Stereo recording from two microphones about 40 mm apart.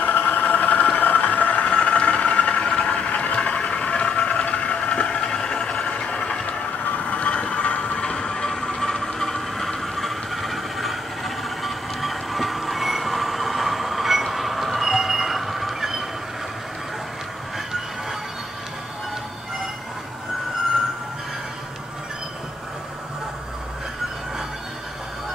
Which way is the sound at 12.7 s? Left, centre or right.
Centre.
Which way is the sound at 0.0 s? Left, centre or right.
Left.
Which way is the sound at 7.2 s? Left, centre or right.
Left.